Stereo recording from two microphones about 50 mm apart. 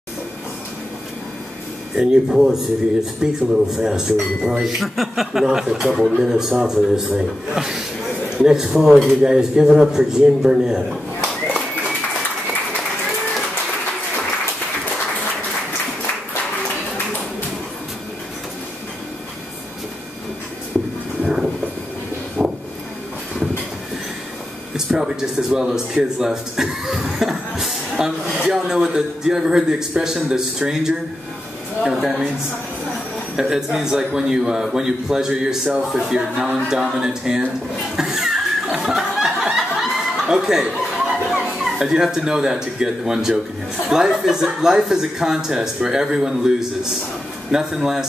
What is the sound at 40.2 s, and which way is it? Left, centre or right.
Music, centre.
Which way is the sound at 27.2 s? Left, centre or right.
Centre.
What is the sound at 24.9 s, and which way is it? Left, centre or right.
A man's voice, centre.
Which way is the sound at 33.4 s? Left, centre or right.
Centre.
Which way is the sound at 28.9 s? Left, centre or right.
Centre.